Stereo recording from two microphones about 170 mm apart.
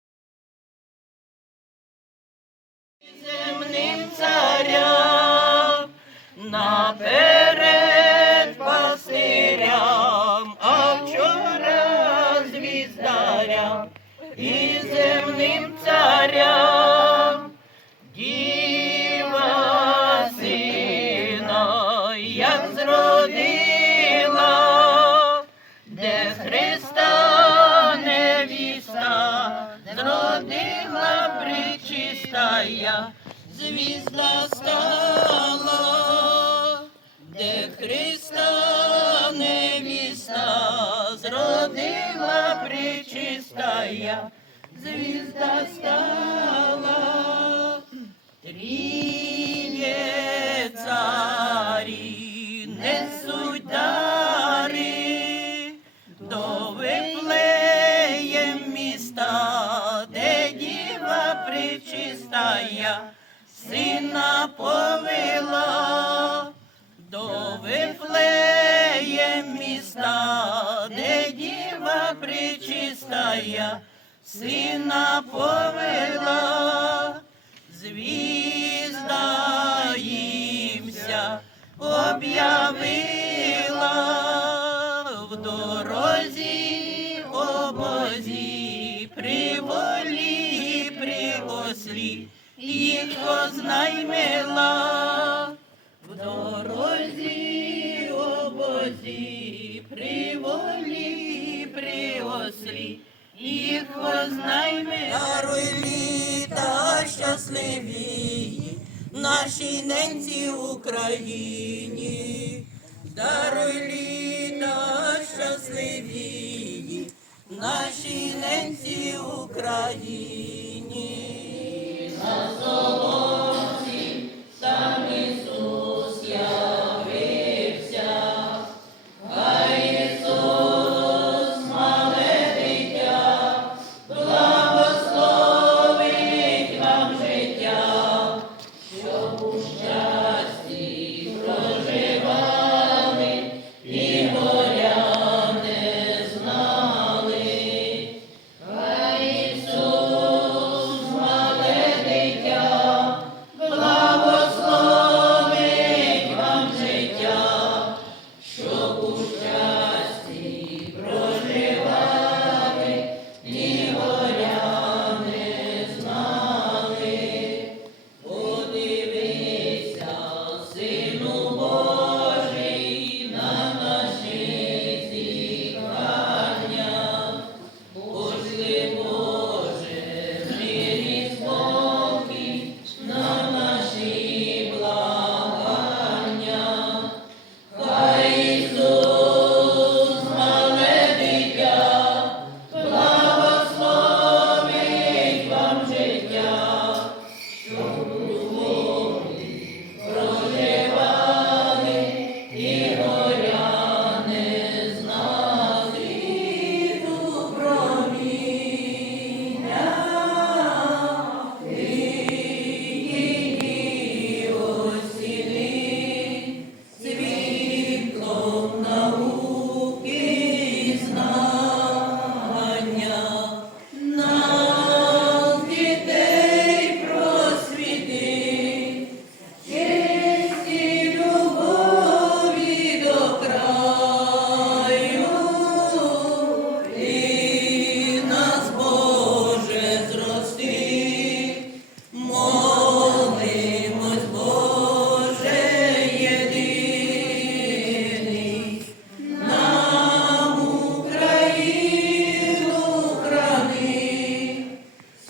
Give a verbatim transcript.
Земним царям, наперед пастирям, а вчора звіздарям і земним царям, діва сина, як зродила, де Христа невіста, зродила пречистая, звізда стала, де Христа невіста, зродила пречистая, звізда стала. Тріє царі несуть дари до Вифлеєм міста, де діва пречистая сина повела, до Вифлеєм міста, де діва пречистая сина повела. Звізда їмся об'явила, в дорозі обозі, при волі, при ослі, їх ознаймила. В дорозі обозі, при волі, при ослі, їх ознаймила. Даруй літа щасливі нашій ненці Україні, даруй літа щасливі нашій ненці Україні. На соломці сам Ісус явився, а Ісус мале дитя благословить вам життя, щоб у щасті проживали і горя не знали. А Ісус мале дитя благословить вам життя, щоб у щасті проживали і горя не знали. Подивися, Сину Божий, на наші зітхання, пошли, Боже, мир і спокій на наші благання. Хай Ісус мале дитя благословить вам життя, щоб у злобі проживали і горя не знали. Іду проміння, ти її осіли, світлом науки і знання. Нас, дітей, просвіти, честі любові до краю, і нас, Боже, зрости. Молимось, Боже єдиний, нам Україну храни,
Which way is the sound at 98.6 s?
35° right (ahead or behind).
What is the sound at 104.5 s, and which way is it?
Chant, 10° left (ahead or behind).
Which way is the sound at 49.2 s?
20° right (ahead or behind).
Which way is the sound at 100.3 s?
35° right (ahead or behind).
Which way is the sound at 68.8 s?
15° left (ahead or behind).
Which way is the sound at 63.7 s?
15° left (ahead or behind).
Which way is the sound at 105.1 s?
25° left (ahead or behind).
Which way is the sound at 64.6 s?
15° left (ahead or behind).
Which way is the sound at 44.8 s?
25° right (ahead or behind).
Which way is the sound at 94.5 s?
10° left (ahead or behind).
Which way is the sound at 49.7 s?
5° right (ahead or behind).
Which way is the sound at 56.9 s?
Centre (ahead or behind).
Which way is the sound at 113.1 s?
90° right.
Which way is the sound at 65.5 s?
20° left (ahead or behind).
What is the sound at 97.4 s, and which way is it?
Choir, 45° right (ahead or behind).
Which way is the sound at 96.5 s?
35° right (ahead or behind).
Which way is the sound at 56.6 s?
15° left (ahead or behind).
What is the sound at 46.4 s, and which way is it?
Music, 40° right (ahead or behind).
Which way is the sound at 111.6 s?
60° right (ahead or behind).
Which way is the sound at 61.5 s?
15° left (ahead or behind).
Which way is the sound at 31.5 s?
10° left (ahead or behind).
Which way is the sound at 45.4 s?
30° right (ahead or behind).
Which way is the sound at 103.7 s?
Centre (ahead or behind).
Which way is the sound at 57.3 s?
15° left (ahead or behind).